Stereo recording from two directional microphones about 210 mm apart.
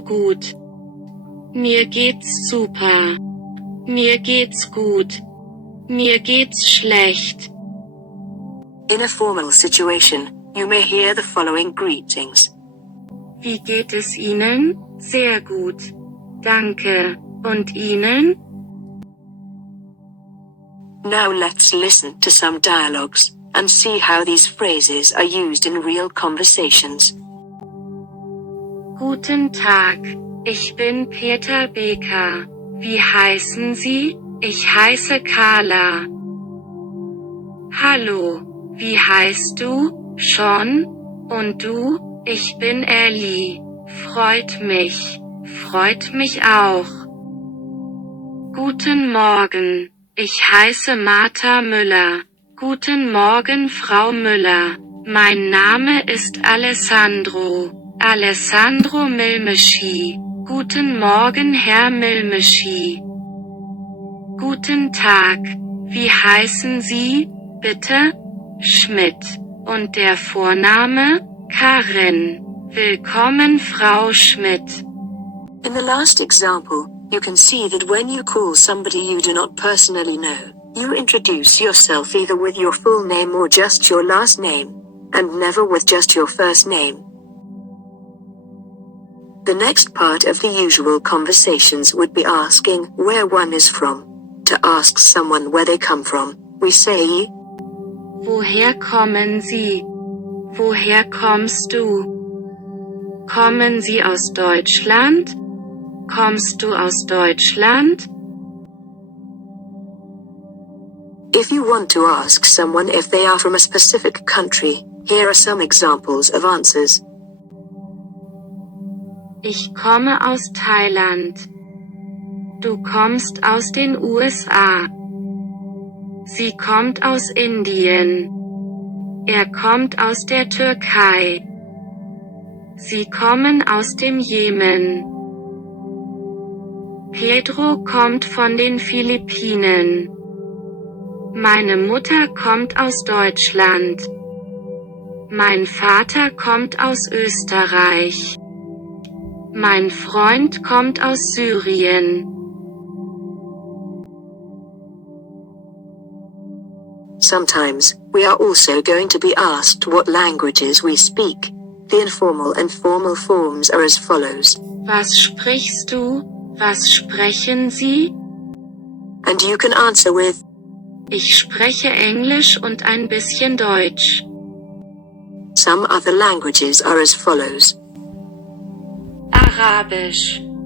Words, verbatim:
gut. Mir geht's super. Mir geht's gut. Mir geht's schlecht. In a formal situation, you may hear the following greetings. Wie geht es Ihnen? Sehr gut. Danke. Und Ihnen? Now let's listen to some dialogues, and see how these phrases are used in real conversations. Guten Tag. Ich bin Peter Becker. Wie heißen Sie? Ich heiße Carla. Hallo. Wie heißt du? Sean? Und du? Ich bin Ellie. Freut mich. Freut mich auch. Guten Morgen. Ich heiße Martha Müller. Guten Morgen, Frau Müller. Mein Name ist Alessandro. Alessandro Milmeschi. Guten Morgen, Herr Milmeschi. Guten Tag. Wie heißen Sie, bitte? Schmidt. Und der Vorname? Karin. Willkommen, Frau Schmidt. In the last example, you can see that when you call somebody you do not personally know, you introduce yourself either with your full name or just your last name, and never with just your first name. The next part of the usual conversations would be asking where one is from. To ask someone where they come from, we say, Woher kommen Sie? Woher kommst du? Kommen Sie aus Deutschland? Kommst du aus Deutschland? If you want to ask someone if they are from a specific country, here are some examples of answers. Ich komme aus Thailand. Du kommst aus den U S A. Sie kommt aus Indien. Er kommt aus der Türkei. Sie kommen aus dem Jemen. Pedro kommt von den Philippinen. Meine Mutter kommt aus Deutschland. Mein Vater kommt aus Österreich. Mein Freund kommt aus Syrien. Sometimes, we are also going to be asked what languages we speak. The informal and formal forms are as follows. Was sprichst du? Was sprechen Sie? And you can answer with Ich spreche Englisch und ein bisschen Deutsch. Some other languages are as follows. Arabisch.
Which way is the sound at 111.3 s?
10° left (ahead or behind).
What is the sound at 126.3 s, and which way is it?
A woman's voice, 10° right (ahead or behind).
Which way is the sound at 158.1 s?
15° left (ahead or behind).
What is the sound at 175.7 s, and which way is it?
Speech, 15° left (ahead or behind).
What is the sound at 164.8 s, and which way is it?
Music, 15° right (ahead or behind).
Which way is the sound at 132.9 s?
10° right (ahead or behind).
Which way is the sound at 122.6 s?
15° right (ahead or behind).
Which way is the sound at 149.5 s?
10° right (ahead or behind).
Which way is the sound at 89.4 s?
10° left (ahead or behind).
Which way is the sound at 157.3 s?
15° left (ahead or behind).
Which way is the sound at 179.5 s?
25° right (ahead or behind).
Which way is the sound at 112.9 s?
15° left (ahead or behind).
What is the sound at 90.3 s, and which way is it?
Speech, 10° left (ahead or behind).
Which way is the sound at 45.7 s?
5° right (ahead or behind).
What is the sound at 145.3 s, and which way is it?
A woman's voice, 10° right (ahead or behind).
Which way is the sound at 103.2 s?
10° right (ahead or behind).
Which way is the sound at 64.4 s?
5° right (ahead or behind).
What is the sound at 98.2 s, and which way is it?
Speech, 20° right (ahead or behind).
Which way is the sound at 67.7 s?
5° right (ahead or behind).